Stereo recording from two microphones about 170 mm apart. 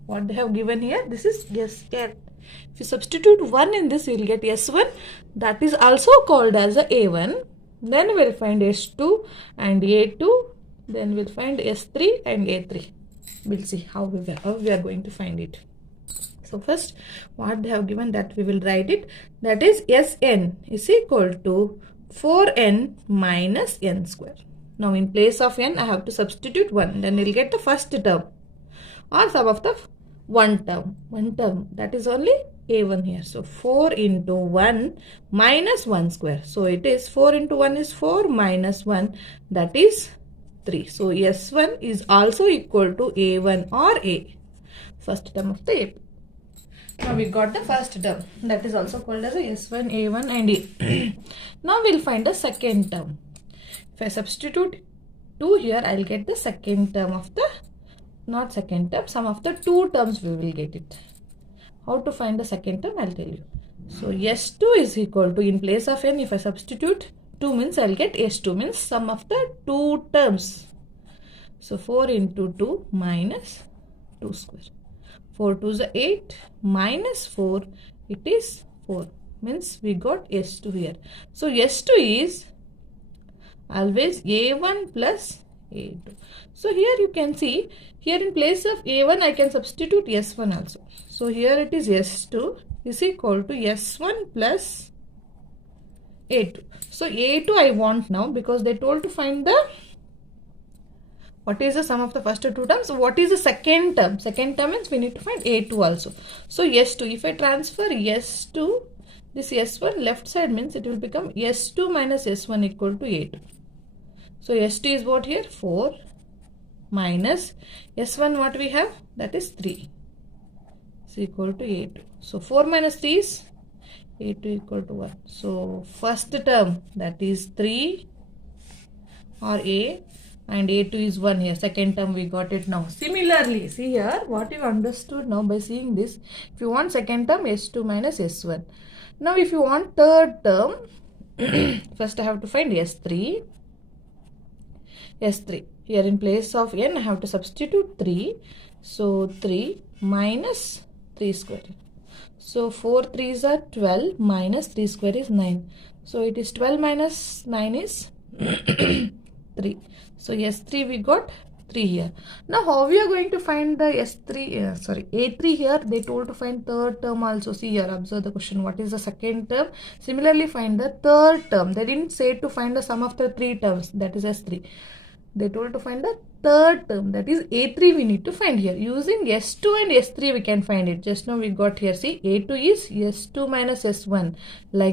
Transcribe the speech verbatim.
what they have given here, this is S N. If you substitute one in this, you will get S one, that is also called as a A one. Then we will find S two and A two. Then we will find S three and A three. We will see how we, how we are going to find it. So first, what they have given, that we will write it. That is S N is equal to four N minus N square. Now in place of N, I have to substitute one. Then we will get the first term or sum of the one term. One term, that is only A one here. So four into one minus one square. So it is four into one is four minus one, that is three. So S one is also equal to A one or A. First term of the A. Now we got the first term, that is also called as a S one, A one and A. Now we will find the second term. If I substitute two here, I will get the second term of the, not second term, sum of the two terms we will get it. How to find the second term, I will tell you. So S two is equal to, in place of N, if I substitute two means I will get S two, means sum of the two terms. So four into two minus two square. four two is eight minus four, it is four, means we got S two here. So S two is always A one plus A two. So here you can see, here in place of A one I can substitute S one also. So here it is S two is equal to S one plus A two. So A two I want now, because they told to find the, what is the sum of the first two terms? So what is the second term? Second term means we need to find A two also. So S two, if I transfer S two, this S one left side means it will become S two minus S one equal to A two. So S two is what here? four minus S one, what we have? That is three. Is equal to A two. So four minus three is A two equal to one. So first term, that is three or A, and A two is one here. Second term we got it now. Similarly, see here what you understood now by seeing this. If you want second term, S two minus S one. Now if you want third term, first I have to find S three. S three. Here in place of N, I have to substitute three. So three minus three square. So four threes are twelve minus three square is nine. So it is twelve minus nine is three. So S three we got three here. Now how we are going to find the S three, uh, sorry, A three here? They told to find third term also. See here, observe the question. What is the second term? Similarly find the third term. They didn't say to find the sum of the three terms, that is S three. They told to find the third term, that is A three we need to find here. Using S two and S three we can find it. Just now we got here, see, A two is S two minus S one. Like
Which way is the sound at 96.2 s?
35° right (ahead or behind).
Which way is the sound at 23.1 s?
45° right (ahead or behind).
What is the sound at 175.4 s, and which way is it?
A woman's voice, 20° right (ahead or behind).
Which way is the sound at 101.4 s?
40° right (ahead or behind).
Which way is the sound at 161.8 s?
30° right (ahead or behind).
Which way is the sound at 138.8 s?
25° right (ahead or behind).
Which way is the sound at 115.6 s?
35° right (ahead or behind).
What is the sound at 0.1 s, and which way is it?
A woman's voice, 40° right (ahead or behind).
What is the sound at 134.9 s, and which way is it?
A woman's voice, 25° right (ahead or behind).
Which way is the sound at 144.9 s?
30° right (ahead or behind).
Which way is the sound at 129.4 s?
35° right (ahead or behind).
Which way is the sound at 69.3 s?
40° right (ahead or behind).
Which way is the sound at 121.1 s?
35° right (ahead or behind).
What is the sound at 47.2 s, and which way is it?
Speech, 40° right (ahead or behind).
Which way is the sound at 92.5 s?
40° right (ahead or behind).